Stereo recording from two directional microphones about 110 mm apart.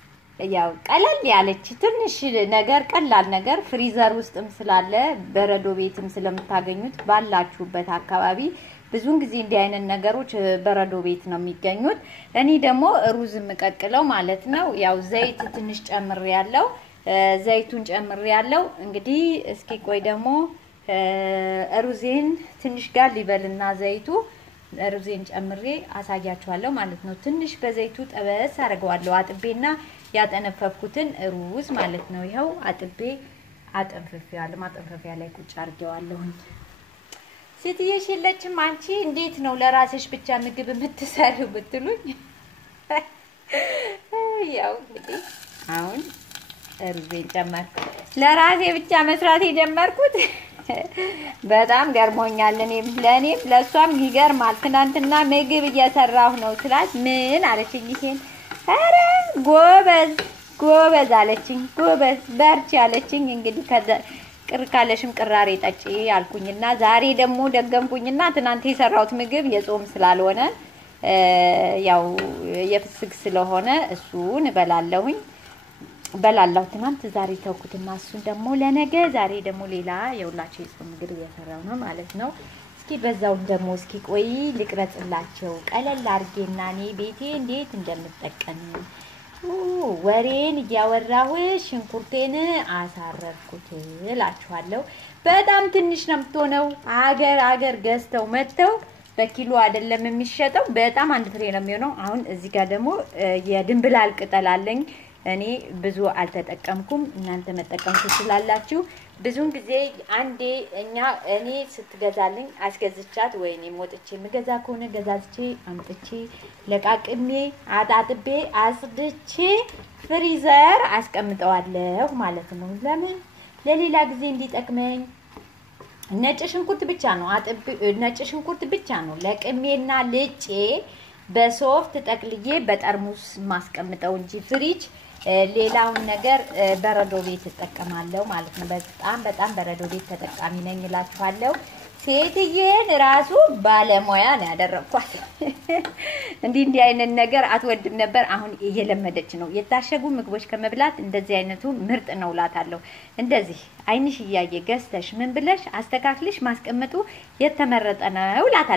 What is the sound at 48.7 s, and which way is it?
Speech, 10° right (ahead or behind).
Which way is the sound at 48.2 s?
20° left (ahead or behind).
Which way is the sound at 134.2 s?
40° right (ahead or behind).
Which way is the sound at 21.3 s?
40° left (ahead or behind).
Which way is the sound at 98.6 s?
25° left (ahead or behind).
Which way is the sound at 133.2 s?
30° right (ahead or behind).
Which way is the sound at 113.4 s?
45° right (ahead or behind).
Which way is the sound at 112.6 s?
20° right (ahead or behind).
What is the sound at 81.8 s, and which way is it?
Speech, 30° right (ahead or behind).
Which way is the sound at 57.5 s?
25° right (ahead or behind).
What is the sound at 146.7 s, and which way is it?
Speech, 10° left (ahead or behind).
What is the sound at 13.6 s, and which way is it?
A woman's voice, 45° left (ahead or behind).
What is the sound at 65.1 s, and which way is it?
Speech, 15° right (ahead or behind).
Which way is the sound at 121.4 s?
30° right (ahead or behind).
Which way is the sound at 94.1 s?
40° right (ahead or behind).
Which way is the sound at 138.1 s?
40° right (ahead or behind).